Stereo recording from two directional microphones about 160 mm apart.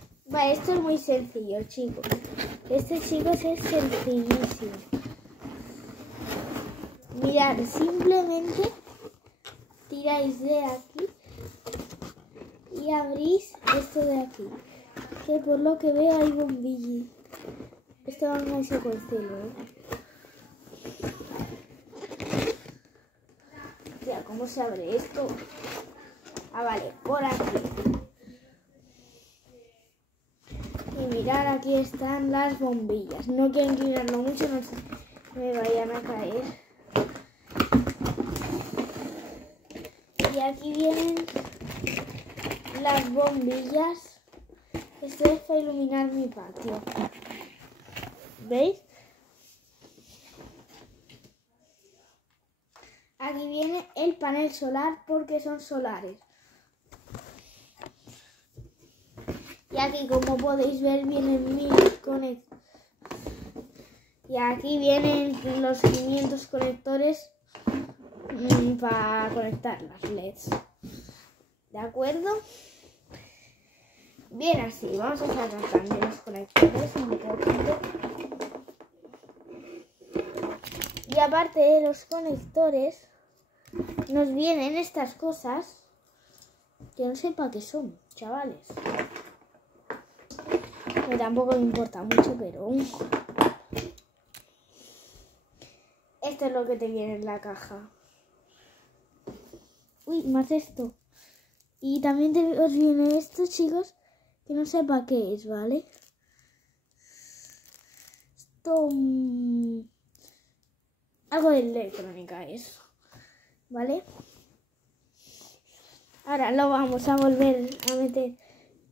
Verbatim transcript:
Vale, esto es muy sencillo, chicos. Este, chicos, es sencillísimo. Mirad, simplemente tiráis de aquí y abrís esto de aquí. Que por lo que veo hay bombillas. Esto va a ser con celo, ¿eh? Ya, ¿cómo se abre esto? Ah, vale, por aquí. Y mirad, aquí están las bombillas. No quiero inclinarlo mucho, no sé, me vayan a caer. Y aquí vienen las bombillas. Esto es para iluminar mi patio. ¿Veis? Aquí viene el panel solar porque son solares. Y aquí, como podéis ver, vienen mil conectores. Y aquí vienen los quinientos conectores mmm, para conectar las L E Ds. ¿De acuerdo? Bien, así. Vamos a sacar también los conectores un poquito. Y aparte de los conectores, nos vienen estas cosas que no sé para qué son, chavales. Que tampoco me importa mucho, pero esto es lo que te viene en la caja. Uy, más esto. Y también te, os viene esto, chicos, que no sé para qué es, ¿vale? Esto mmm, algo de electrónica es, ¿vale? Ahora lo vamos a volver a meter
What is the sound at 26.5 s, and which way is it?
A child's voice, 20° left (ahead or behind).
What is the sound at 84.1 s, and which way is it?
Speech, 15° right (ahead or behind).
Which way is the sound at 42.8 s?
25° left (ahead or behind).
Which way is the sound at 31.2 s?
20° left (ahead or behind).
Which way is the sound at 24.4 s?
20° left (ahead or behind).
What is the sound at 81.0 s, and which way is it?
A child's voice, 20° right (ahead or behind).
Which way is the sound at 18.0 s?
15° left (ahead or behind).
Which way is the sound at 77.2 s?
45° right (ahead or behind).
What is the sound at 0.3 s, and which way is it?
A child's voice, 20° left (ahead or behind).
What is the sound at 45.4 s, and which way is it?
A child's voice, 25° left (ahead or behind).